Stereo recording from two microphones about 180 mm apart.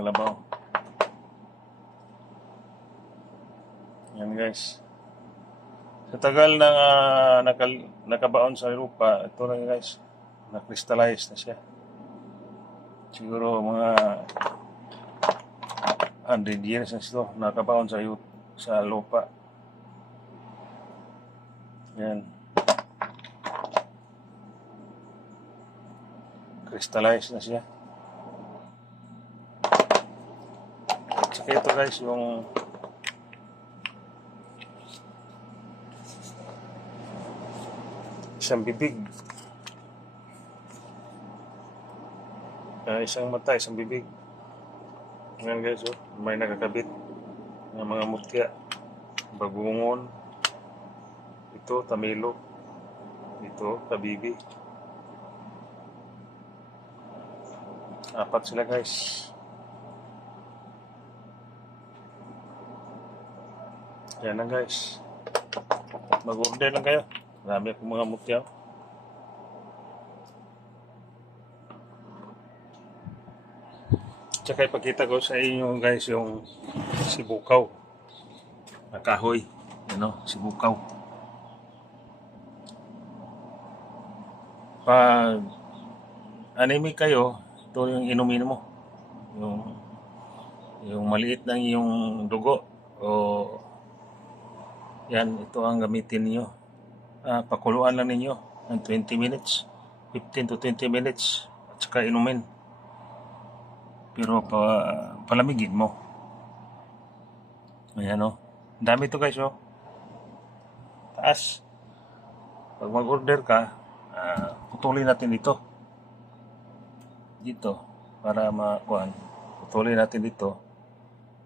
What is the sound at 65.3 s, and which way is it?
Computer keyboard, 20° right (ahead or behind).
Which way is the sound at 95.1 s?
5° left (ahead or behind).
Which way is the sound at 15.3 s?
5° left (ahead or behind).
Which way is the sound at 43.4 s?
20° left (ahead or behind).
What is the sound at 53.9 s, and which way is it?
Speech, 15° left (ahead or behind).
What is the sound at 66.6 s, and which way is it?
Speech, centre (ahead or behind).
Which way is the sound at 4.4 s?
25° left (ahead or behind).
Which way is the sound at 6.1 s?
25° left (ahead or behind).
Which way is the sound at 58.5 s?
15° left (ahead or behind).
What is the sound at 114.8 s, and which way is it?
A man's voice, 10° left (ahead or behind).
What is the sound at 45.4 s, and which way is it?
Speech, 15° left (ahead or behind).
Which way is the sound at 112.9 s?
10° left (ahead or behind).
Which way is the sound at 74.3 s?
Centre (ahead or behind).